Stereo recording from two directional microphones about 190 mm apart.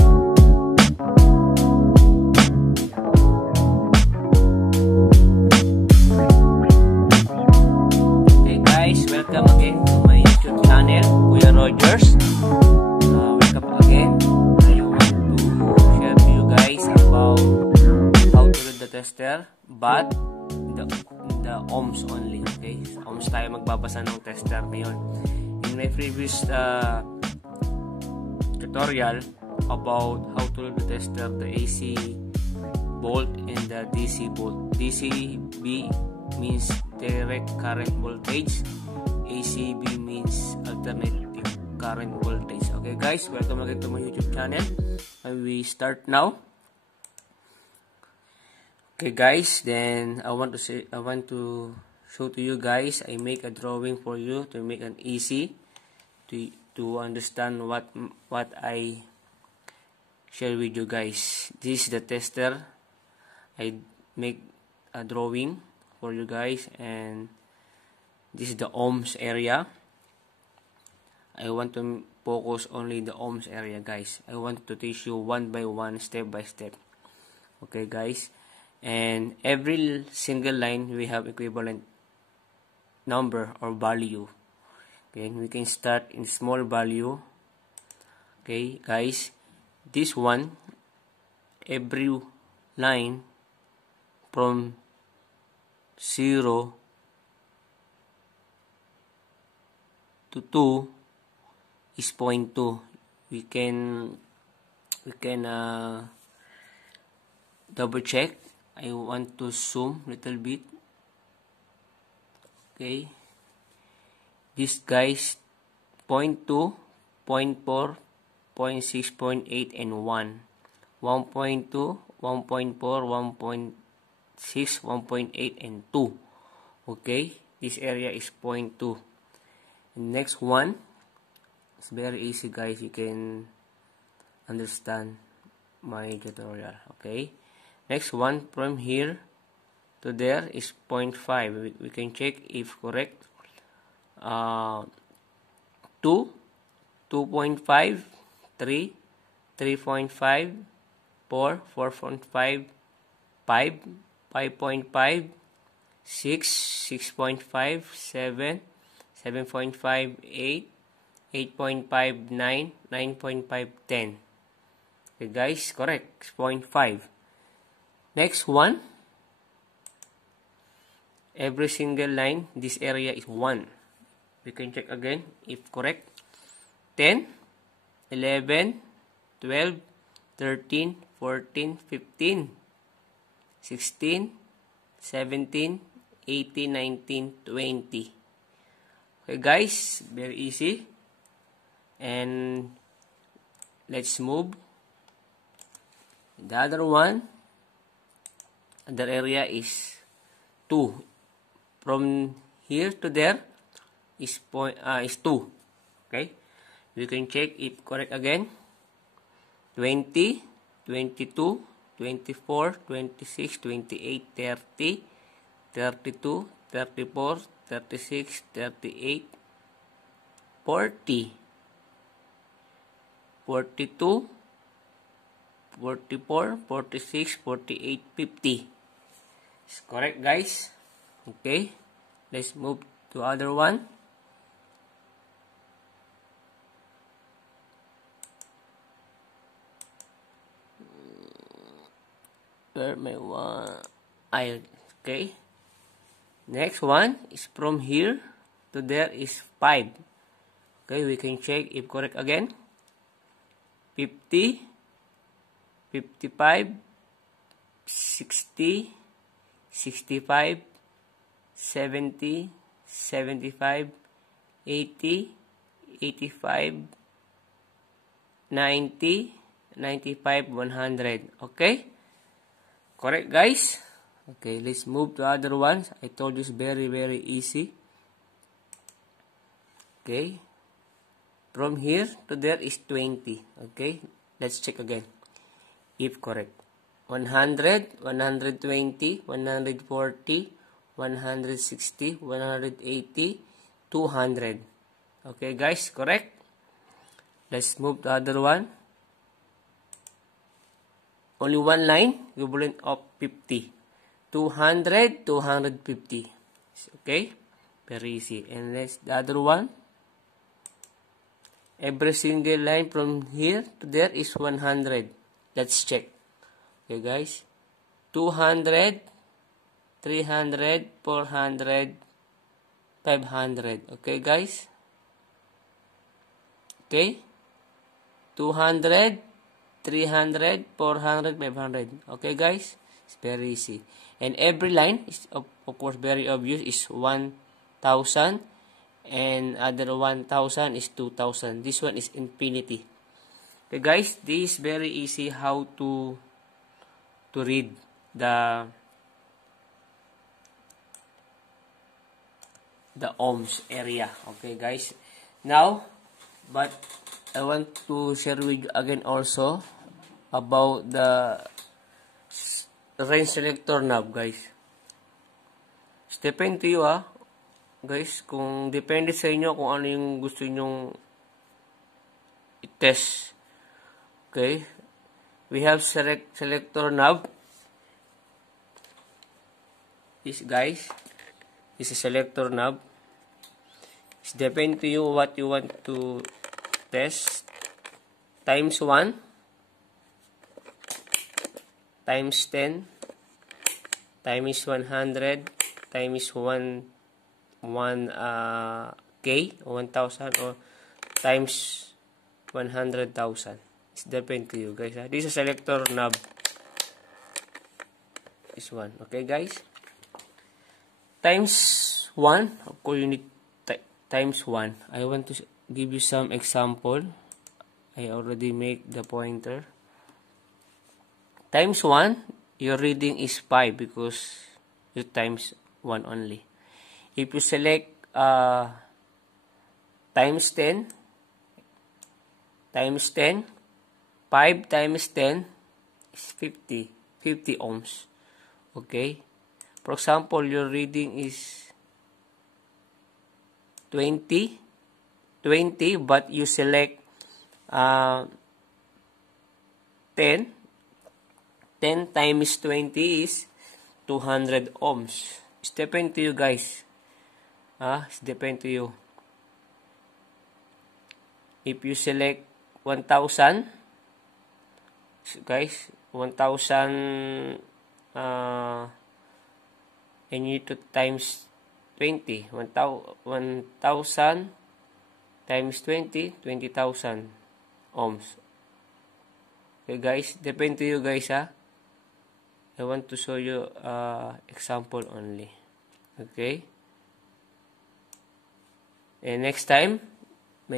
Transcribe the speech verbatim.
Welcome again to my YouTube channel, Kuya Rogers. Uh, welcome again. I want to share with you guys about how to read the tester, but in the, in the ohms only. Okay, ohms tayo magbabasa ng tester ngayon. In my previous uh, tutorial about how to read the tester, the A C volt and the D C volt. D C B means direct current voltage. A C B means alternating current voltage. Okay guys, welcome again to my YouTube channel. And we start now. Okay guys, then I want to say I want to show to you guys. I make a drawing for you to make an easy to to understand what what I share with you guys. This is the tester. I make a drawing for you guys, and this is the ohms area. I want to focus only the ohms area, guys. I want to teach you one by one, step by step. Okay, guys. And every single line we have equivalent number or value. Okay, we can start in small value. Okay, guys. This one, every line from zero to two is zero point two. We can we can uh, double check. I want to zoom little bit. Okay, this guys zero point two, zero point four, zero point six, zero point eight, and one. one point two, one point four, one point six, one point eight, and two. Okay, this area is zero point two. Next one is very easy, guys. You can understand my tutorial. Okay, next one from here to there is zero point five. We, we can check if correct. Uh, two, two point five, three, three point five, four, four point five, five, five point five, six, six point five, seven, seven point five, eight, eight point five, nine, nine point five, ten. Okay guys, correct, zero point five. Next one, every single line, this area is one. We can check again if correct. ten, eleven, twelve, thirteen, fourteen, fifteen, sixteen, seventeen, eighteen, nineteen, twenty. Okay guys, very easy. And let's move. The other one, other area is two. From here to there is point uh, is two. Okay, we can check if correct again. twenty, twenty-two, twenty-four, twenty-six, twenty-eight, thirty, thirty-two, thirty-four, thirty-six, thirty-eight, forty, forty-two, forty-four, forty-six, forty-eight, fifty. It's correct, guys. Okay, let's move to other one. Where my one? I okay. Next one is from here to there is five. Okay, we can check if correct again. fifty, fifty-five, sixty, sixty-five, seventy, seventy-five, eighty, eighty-five, ninety, ninety-five, one hundred. Okay? Correct, guys? Okay, let's move to other ones. I told you it's very, very easy. Okay? From here to there is twenty. Okay? Let's check again. If correct. one hundred, one hundred twenty, one hundred forty, one hundred sixty, one hundred eighty, two hundred. Okay, guys? Correct? Let's move to other one. Only one line, equivalent of fifty. two hundred, two hundred fifty. Okay? Very easy. And let's the other one. Every single line from here to there is one hundred. Let's check. Okay, guys. two hundred, three hundred, four hundred, five hundred. Okay, guys? Okay? two hundred, three hundred, four hundred, five hundred. Okay, guys? It's very easy. And every line is, of, of course, very obvious, is one thousand. And other one thousand is two thousand. This one is infinity. Okay, guys? This is very easy how to to read the the ohms area. Okay, guys? Now, but I want to share with you again also about the range selector knob, guys. It's depend to you, ah. Guys, kung depende sa inyo kung ano yung gusto nyong i-test. Okay? We have select selector knob. This, guys, is a selector knob. It's depend to you what you want to test. Times one. Times ten. Times one hundred. Times one one uh, K, one thousand, or times one hundred thousand. It's depend to you, guys. Huh? This is a selector knob. This one. Okay, guys? Times one. Of course, you need times one. I want to give you some example. I already make the pointer. Times one, your reading is five because you times one only. If you select uh, times ten, times ten, five times ten is fifty, fifty ohms. Okay? For example, your reading is twenty, twenty, but you select uh, ten, ten times twenty is two hundred ohms. It's depend to you, guys. Ah, it's depend to you. If you select one thousand, guys, one thousand, uh, and you need to times twenty. one thousand times twenty, twenty thousand ohms. Okay, guys, depend to you, guys, ah. I want to show you uh, example only. Okay? And next time,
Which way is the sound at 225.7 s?
5° right (ahead or behind).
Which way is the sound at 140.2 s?
Centre (ahead or behind).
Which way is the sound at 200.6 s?
Centre (ahead or behind).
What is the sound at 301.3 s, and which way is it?
Speech, 15° right (ahead or behind).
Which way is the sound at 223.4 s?
5° right (ahead or behind).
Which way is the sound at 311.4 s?
15° right (ahead or behind).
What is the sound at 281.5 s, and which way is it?
Speech, 15° right (ahead or behind).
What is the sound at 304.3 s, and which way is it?
Speech, 15° right (ahead or behind).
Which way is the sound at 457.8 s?
5° right (ahead or behind).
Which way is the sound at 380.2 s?
5° left (ahead or behind).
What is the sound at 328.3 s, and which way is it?
Speech, 25° right (ahead or behind).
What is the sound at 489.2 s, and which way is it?
Speech, 5° right (ahead or behind).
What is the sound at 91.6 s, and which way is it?
Speech, centre (ahead or behind).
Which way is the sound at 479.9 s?
5° right (ahead or behind).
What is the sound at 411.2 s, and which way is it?
Speech, 10° right (ahead or behind).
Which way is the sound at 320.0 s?
25° right (ahead or behind).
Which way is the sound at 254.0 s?
10° right (ahead or behind).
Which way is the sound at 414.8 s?
25° left (ahead or behind).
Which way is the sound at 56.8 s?
10° right (ahead or behind).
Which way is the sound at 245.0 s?
10° right (ahead or behind).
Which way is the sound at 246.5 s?
10° right (ahead or behind).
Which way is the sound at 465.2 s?
5° right (ahead or behind).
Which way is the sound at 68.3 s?
5° left (ahead or behind).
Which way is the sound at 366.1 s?
10° right (ahead or behind).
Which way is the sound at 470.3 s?
5° right (ahead or behind).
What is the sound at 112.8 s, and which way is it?
Speech, 10° right (ahead or behind).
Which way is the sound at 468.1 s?
5° right (ahead or behind).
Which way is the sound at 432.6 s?
10° right (ahead or behind).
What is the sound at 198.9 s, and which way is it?
Speech, centre (ahead or behind).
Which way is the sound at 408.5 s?
Centre (ahead or behind).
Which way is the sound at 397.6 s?
Centre (ahead or behind).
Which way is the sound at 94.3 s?
Centre (ahead or behind).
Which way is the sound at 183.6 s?
Centre (ahead or behind).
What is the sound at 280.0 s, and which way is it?
Speech, 10° right (ahead or behind).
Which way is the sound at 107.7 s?
Centre (ahead or behind).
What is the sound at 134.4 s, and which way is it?
Speech, 15° left (ahead or behind).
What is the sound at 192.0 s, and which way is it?
Speech, centre (ahead or behind).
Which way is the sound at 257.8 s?
10° right (ahead or behind).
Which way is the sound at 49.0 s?
10° left (ahead or behind).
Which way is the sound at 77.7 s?
10° left (ahead or behind).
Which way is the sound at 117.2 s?
5° left (ahead or behind).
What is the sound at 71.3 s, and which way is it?
Speech, centre (ahead or behind).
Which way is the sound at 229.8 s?
10° left (ahead or behind).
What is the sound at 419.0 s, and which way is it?
Speech, 20° left (ahead or behind).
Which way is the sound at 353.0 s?
5° left (ahead or behind).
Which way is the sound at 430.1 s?
10° right (ahead or behind).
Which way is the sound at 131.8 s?
15° left (ahead or behind).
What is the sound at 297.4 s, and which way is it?
Speech, 10° left (ahead or behind).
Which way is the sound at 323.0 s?
25° right (ahead or behind).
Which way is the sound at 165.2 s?
Centre (ahead or behind).